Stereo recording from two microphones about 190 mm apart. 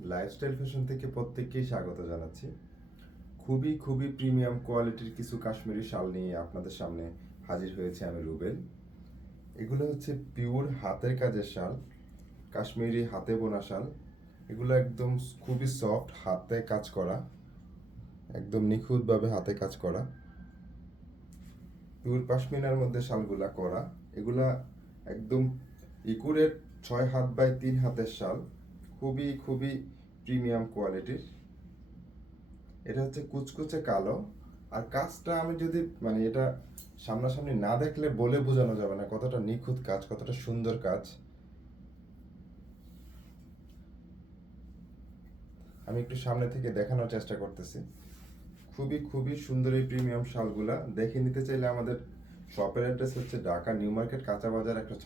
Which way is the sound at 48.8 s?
15° right (ahead or behind).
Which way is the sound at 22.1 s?
15° right (ahead or behind).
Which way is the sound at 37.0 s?
20° right (ahead or behind).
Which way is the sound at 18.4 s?
30° right (ahead or behind).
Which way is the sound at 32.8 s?
15° right (ahead or behind).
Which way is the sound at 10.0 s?
15° right (ahead or behind).